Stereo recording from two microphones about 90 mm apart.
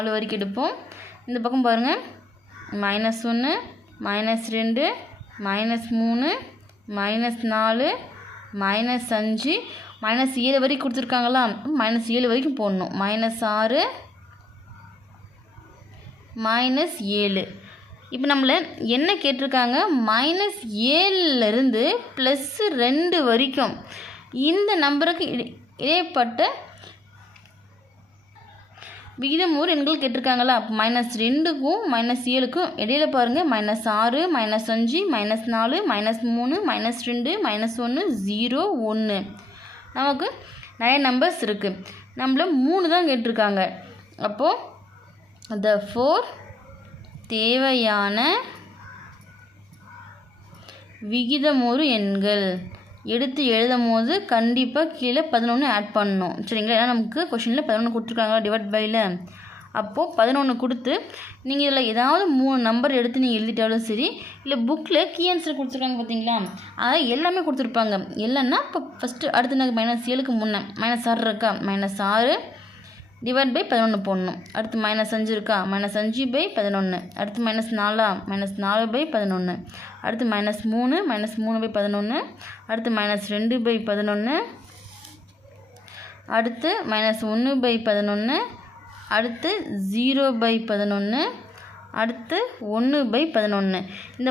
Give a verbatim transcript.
நாலு வரைக்கும் எடுப்போம். இந்த பக்கம் பாருங்கள், மைனஸ் ஒன்று, மைனஸ் ரெண்டு, மைனஸ் மூணு, மைனஸ் நாலு, மைனஸ் அஞ்சு, மைனஸ் ஏழு வரைக்கும் கொடுத்துருக்காங்களா, மைனஸ் ஏழு வரைக்கும் போடணும். மைனஸ் ஆறு, மைனஸ் ஏழு. இப்போ நம்மளை என்ன கேட்டிருக்காங்க, மைனஸ் ஏழுலேருந்து ப்ளஸ் ரெண்டு வரைக்கும் இந்த நம்பருக்கு இடைப்பட்ட விகிதமுறு எண்கள் கேட்டிருக்காங்களா. மைனஸ் ரெண்டுக்கும் மைனஸ் ஏழுக்கும் இடையில பாருங்கள், மைனஸ் ஆறு, மைனஸ் அஞ்சு, மைனஸ் நாலு, மைனஸ் மூணு, மைனஸ் ரெண்டு, மைனஸ் ஒன்று, ஜீரோ, ஒன்று. நமக்கு நிறைய நம்பர்ஸ் இருக்குது, நம்மள மூணு தான் கேட்டிருக்காங்க. அப்போது த ஃபோர் தேவையான விகிதமுறு எண்கள் எடுத்து எழுதும் போது கண்டிப்பாக கீழே பதினொன்று ஆட் பண்ணணும், சரிங்களா. ஏன்னா நமக்கு கொஷினில் பதினொன்று கொடுத்துருக்காங்களா டிவைட் பையில். அப்போது பதினொன்று கொடுத்து நீங்கள் இதில் ஏதாவது மூணு நம்பர் எடுத்து நீங்கள் எழுதிட்டாலும் சரி, இல்லை புக்கில் கீ ஆன்சர் கொடுத்துருக்காங்க பார்த்தீங்களா, அதாவது எல்லாமே கொடுத்துருப்பாங்க. இல்லைன்னா இப்போ ஃபஸ்ட்டு அடுத்து நாங்கள் மைனஸ் ஏழுக்கு முன்னே மைனஸ் ஆறு இருக்கா, மைனஸ் ஆறு டிவைட் பை பதினொன்று போடணும். அடுத்து மைனஸ் அஞ்சு இருக்கா, மைனஸ் அஞ்சு பை பதினொன்று. அடுத்து மைனஸ் நாலா, மைனஸ் நாலு பை பதினொன்று. அடுத்து மைனஸ் மூணு, மைனஸ் மூணு பை பதினொன்று. அடுத்து மைனஸ் ரெண்டு பை பதினொன்று. அடுத்து மைனஸ் ஒன்று பை பதினொன்று. அடுத்து ஜீரோ பை பதினொன்று. அடுத்து ஒன்று பை பதினொன்று. இந்த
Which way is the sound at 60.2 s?
15° right (ahead or behind).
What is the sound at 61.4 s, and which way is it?
A woman's voice, 40° right (ahead or behind).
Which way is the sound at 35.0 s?
30° right (ahead or behind).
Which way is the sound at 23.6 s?
5° right (ahead or behind).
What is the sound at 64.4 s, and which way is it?
A woman's voice, 20° right (ahead or behind).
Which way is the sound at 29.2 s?
35° right (ahead or behind).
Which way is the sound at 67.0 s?
30° right (ahead or behind).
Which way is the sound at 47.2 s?
45° right (ahead or behind).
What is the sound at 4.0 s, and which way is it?
A woman's voice, 30° right (ahead or behind).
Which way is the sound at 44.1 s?
50° right (ahead or behind).